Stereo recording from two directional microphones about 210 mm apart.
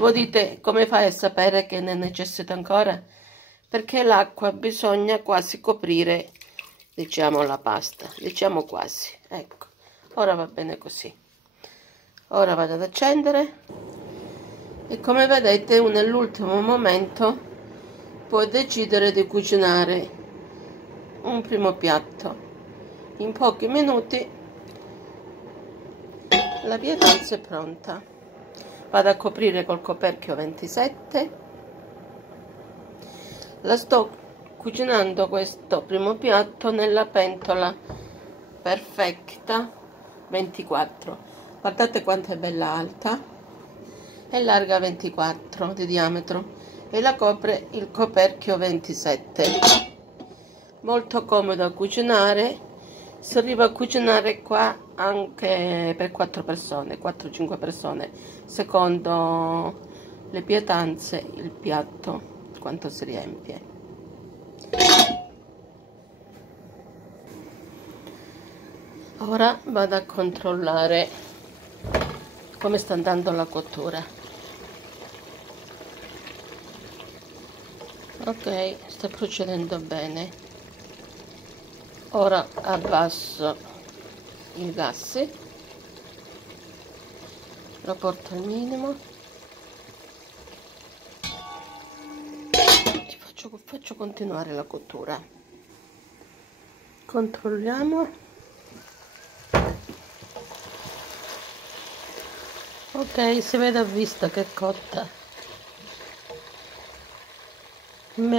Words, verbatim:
Voi dite, come fai a sapere che ne necessita ancora? Perché l'acqua bisogna quasi coprire, diciamo, la pasta, diciamo quasi, ecco. Ora va bene così. Ora vado ad accendere e come vedete nell'ultimo momento puoi decidere di cucinare un primo piatto. In pochi minuti la pietanza è pronta. Vado a coprire col coperchio ventisette. La sto cucinando questo primo piatto nella pentola perfetta ventiquattro. Guardate quanto è bella alta e larga ventiquattro di diametro e la copre il coperchio ventisette. Molto comodo a cucinare. Si arriva a cucinare qua anche per quattro persone, quattro cinque persone, secondo le pietanze il piatto quanto si riempie. Ora vado a controllare come sta andando la cottura. Ok, sta procedendo bene. Ora abbasso il gas, lo porto al minimo. Faccio, faccio continuare la cottura. Controlliamo. Ok, si vede a vista che è cotta.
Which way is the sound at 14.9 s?
15° right (ahead or behind).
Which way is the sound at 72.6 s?
10° right (ahead or behind).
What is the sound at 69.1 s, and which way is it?
A woman's voice, 10° right (ahead or behind).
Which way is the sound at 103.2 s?
5° right (ahead or behind).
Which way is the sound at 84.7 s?
5° right (ahead or behind).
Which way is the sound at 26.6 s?
15° right (ahead or behind).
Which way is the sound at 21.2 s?
10° right (ahead or behind).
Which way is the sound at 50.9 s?
15° right (ahead or behind).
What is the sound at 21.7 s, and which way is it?
A woman's voice, 15° right (ahead or behind).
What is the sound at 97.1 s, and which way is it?
Speech, 10° right (ahead or behind).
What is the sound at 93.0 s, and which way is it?
Speech, 5° right (ahead or behind).